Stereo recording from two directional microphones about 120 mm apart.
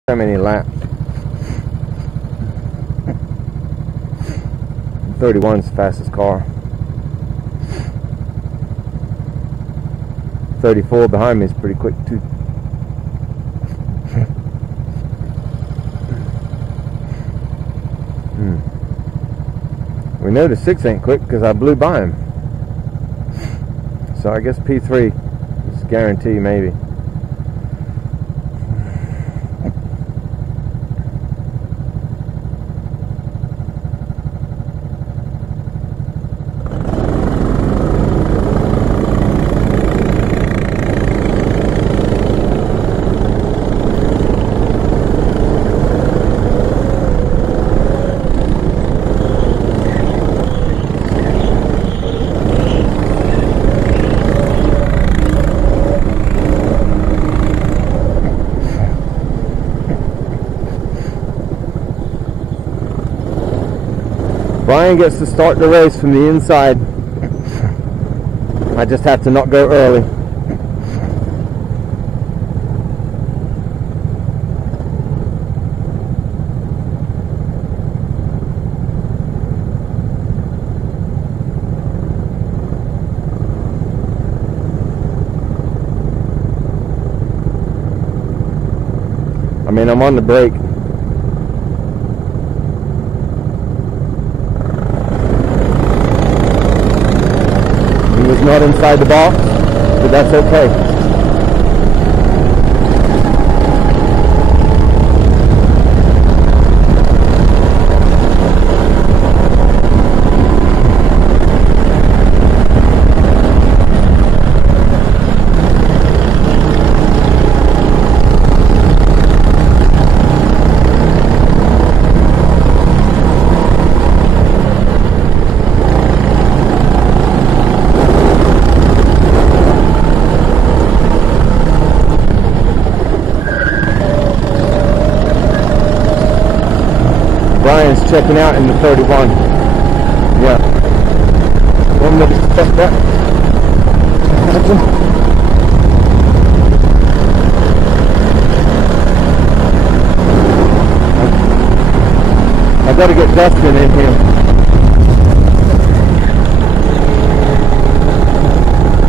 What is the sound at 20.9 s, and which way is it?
Speech, 15° right (ahead or behind).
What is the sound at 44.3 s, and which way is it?
Vehicle, 5° right (ahead or behind).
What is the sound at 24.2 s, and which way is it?
Speech, 15° right (ahead or behind).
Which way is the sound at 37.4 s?
5° left (ahead or behind).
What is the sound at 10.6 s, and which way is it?
Speech, 15° right (ahead or behind).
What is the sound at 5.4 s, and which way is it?
Speech, 5° right (ahead or behind).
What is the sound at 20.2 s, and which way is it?
Vehicle, 15° right (ahead or behind).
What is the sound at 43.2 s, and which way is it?
Vehicle, 25° right (ahead or behind).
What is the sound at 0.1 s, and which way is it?
Speech, 15° right (ahead or behind).